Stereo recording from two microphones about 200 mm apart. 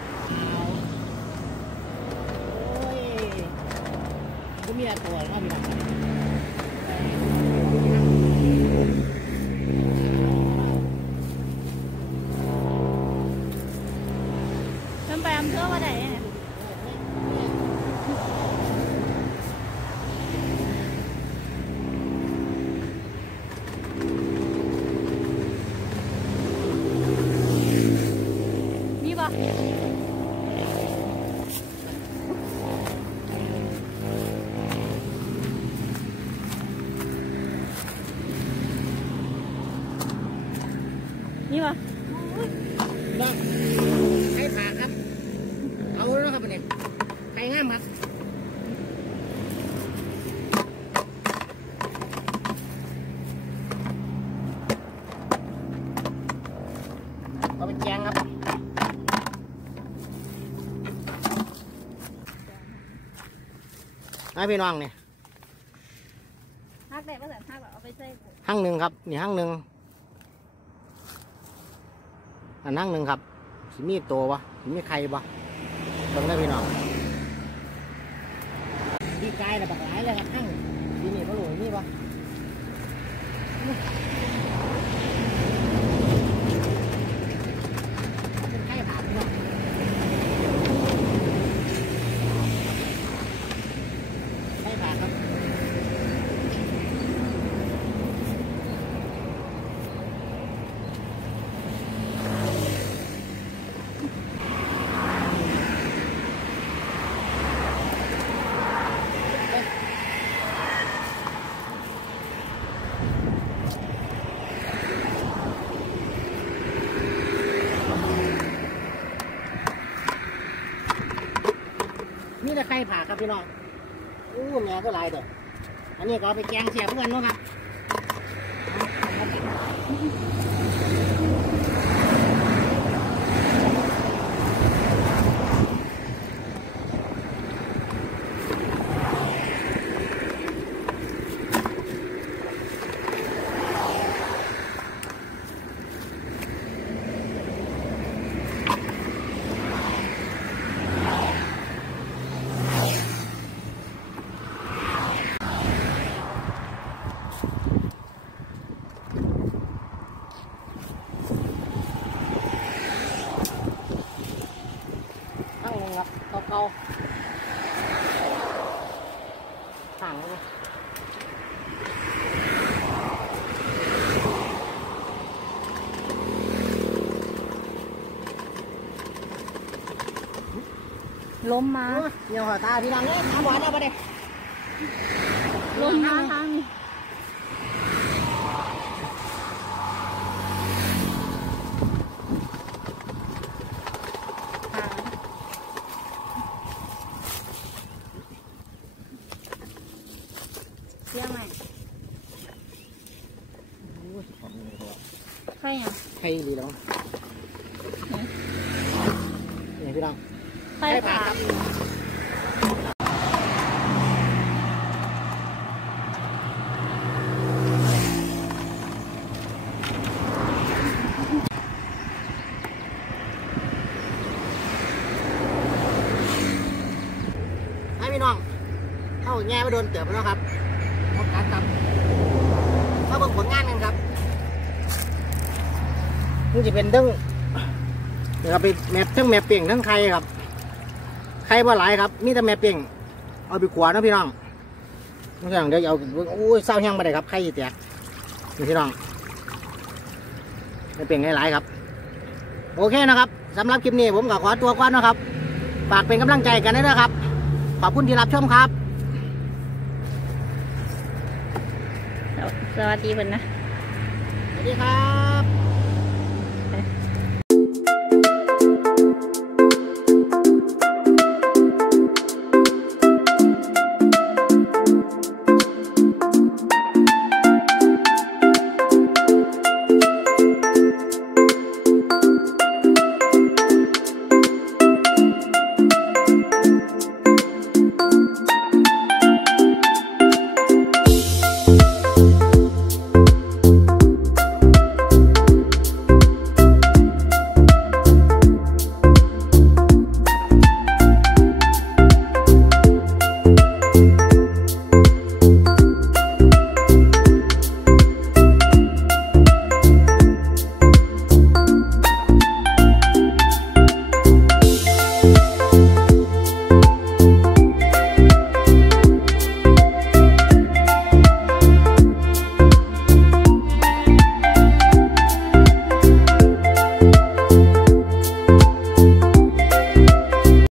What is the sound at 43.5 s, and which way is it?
Vehicle, 45° right (ahead or behind).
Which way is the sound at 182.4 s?
20° left (ahead or behind).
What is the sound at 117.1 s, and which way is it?
Vehicle, 55° right (ahead or behind).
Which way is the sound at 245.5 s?
Centre (ahead or behind).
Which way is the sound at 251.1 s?
5° left (ahead or behind).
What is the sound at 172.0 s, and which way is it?
Vehicle, 45° right (ahead or behind).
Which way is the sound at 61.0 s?
20° left (ahead or behind).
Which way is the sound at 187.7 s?
55° right (ahead or behind).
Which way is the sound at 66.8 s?
10° left (ahead or behind).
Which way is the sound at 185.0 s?
50° right (ahead or behind).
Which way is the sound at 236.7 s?
5° left (ahead or behind).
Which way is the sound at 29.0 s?
Centre (ahead or behind).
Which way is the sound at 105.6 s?
50° left (ahead or behind).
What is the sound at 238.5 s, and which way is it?
Speech, 10° left (ahead or behind).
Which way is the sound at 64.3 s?
5° right (ahead or behind).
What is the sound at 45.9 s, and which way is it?
Vehicle, 50° right (ahead or behind).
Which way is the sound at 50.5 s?
10° left (ahead or behind).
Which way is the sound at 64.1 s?
20° right (ahead or behind).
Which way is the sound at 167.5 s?
50° right (ahead or behind).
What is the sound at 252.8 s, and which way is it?
Speech, 5° left (ahead or behind).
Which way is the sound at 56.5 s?
Centre (ahead or behind).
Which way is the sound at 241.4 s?
10° left (ahead or behind).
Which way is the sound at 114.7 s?
55° right (ahead or behind).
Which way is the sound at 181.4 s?
15° right (ahead or behind).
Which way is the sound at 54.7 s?
Centre (ahead or behind).